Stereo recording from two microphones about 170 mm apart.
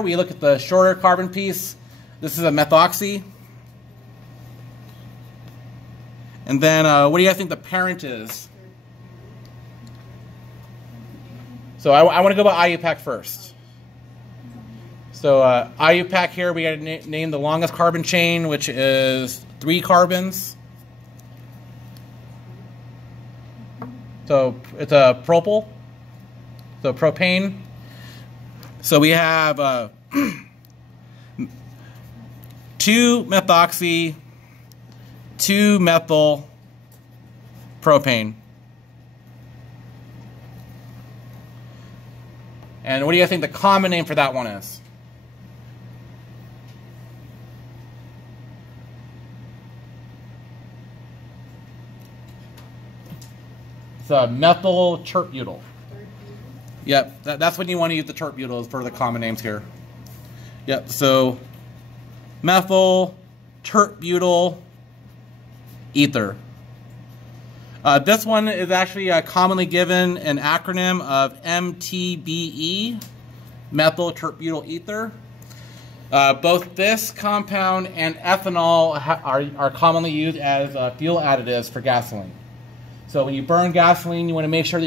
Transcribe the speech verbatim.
We look at the shorter carbon piece. This is a methoxy. And then, uh, what do you guys think the parent is? So I, I want to go about I U P A C first. So uh, I U P A C here, we got to na name the longest carbon chain, which is three carbons. So it's a propyl. So propane. So we have uh, two methoxy, two methyl propane. And what do you guys think the common name for that one is? It's a methyl tert-butyl. Yep, that, that's when you want to use the tert-butyl for the common names here. Yep, so methyl tert-butyl ether. Uh, this one is actually uh, commonly given an acronym of M T B E, methyl tert-butyl ether. Uh, both this compound and ethanol ha are, are commonly used as uh, fuel additives for gasoline. So when you burn gasoline, you want to make sure that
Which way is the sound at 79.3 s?
25° right (ahead or behind).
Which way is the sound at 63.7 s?
30° left (ahead or behind).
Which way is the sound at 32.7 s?
50° left (ahead or behind).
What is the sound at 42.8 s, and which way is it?
Speech, 15° left (ahead or behind).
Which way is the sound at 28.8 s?
45° left (ahead or behind).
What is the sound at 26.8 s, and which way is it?
Speech, centre (ahead or behind).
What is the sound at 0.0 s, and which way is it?
A man's voice, 25° left (ahead or behind).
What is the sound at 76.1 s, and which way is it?
A man's voice, 40° left (ahead or behind).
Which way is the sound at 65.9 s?
30° left (ahead or behind).